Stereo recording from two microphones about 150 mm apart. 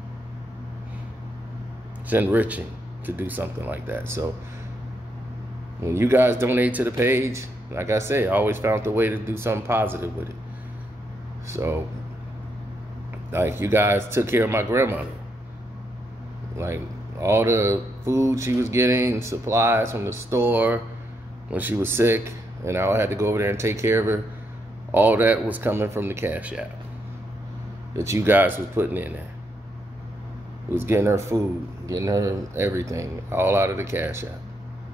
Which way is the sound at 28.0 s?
20° right (ahead or behind).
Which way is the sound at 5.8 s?
15° right (ahead or behind).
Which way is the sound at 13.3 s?
15° right (ahead or behind).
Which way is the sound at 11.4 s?
20° right (ahead or behind).